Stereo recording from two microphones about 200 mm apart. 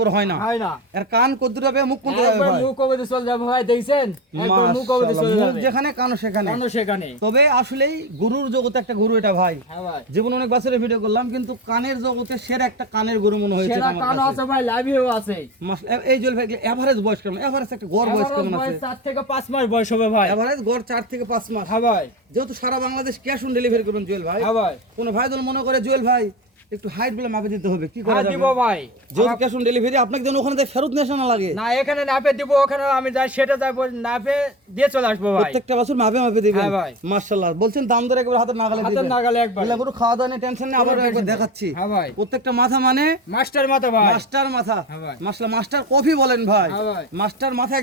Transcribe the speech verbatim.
হয় না হয় না এর কান কদ্দুর হবে মুখ কোন যাবে ভাই মুখ কবে চলে যাবে ভাই দেখছেন একবার মুখ কবে চলে যাবে যেখানে কান সেখানে কান সেখানে তবে আসলেই গরুর জগতে একটা গরু এটা ভাই হ্যাঁ ভাই জীবন অনেক বছরের ভিডিও করলাম কিন্তু কানের জগতে সেরা একটা কানের গরু মনে হয়েছে আমার সেরা কান আছে ভাই লাইভেও আছে এই জল ভাই এভারেজ বয়স কেমন এভারেজ একটা গড় বয়স কেমন আছে চার থেকে পাঁচ মাস বয়স হবে ভাই এভারেজ গড় চার থেকে পাঁচ মাস হ্যাঁ ভাই যেহেতু সারা বাংলাদেশ ক্যাশ অন ডেলিভারি করবেন জুয়েল ভাই হ্যাঁ ভাই কোন ভাই দল মনে করে জুয়েল ভাই একটু হাইট বলে মাপে দিতে হবে কি করে যাবে দিব ভাই যদি ক্যাশ অন ডেলিভারি আপনাকে যেন ওখানে ফেরত নেশা না লাগে না এখানে নাপে দিব ওখানে আমি যাই সেটা যাই নাপে দিয়ে চলে আসবো ভাই প্রত্যেকটা বছর মাপে মাপে দিবেন হ্যাঁ ভাই মাশাআল্লাহ বলছেন দাম দর একবার হাতে নাগালে দিবেন হাতে নাগালে একবার এলা পুরো খাওয়া দাওয়া নিয়ে টেনশন নেই আবার একবার দেখাচ্ছি হ্যাঁ ভাই প্রত্যেকটা মাথা মানে মাস্টার মাথা ভাই মাস্টার মাথা হ্যাঁ ভাই মাশাআল্লাহ মাস্টার কফি বলেন ভাই হ্যাঁ ভাই মাস্টার মাথা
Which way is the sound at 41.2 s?
55° right (ahead or behind).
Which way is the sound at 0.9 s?
55° right (ahead or behind).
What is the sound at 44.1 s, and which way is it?
Speech, 55° right (ahead or behind).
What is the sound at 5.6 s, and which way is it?
Speech, 50° right (ahead or behind).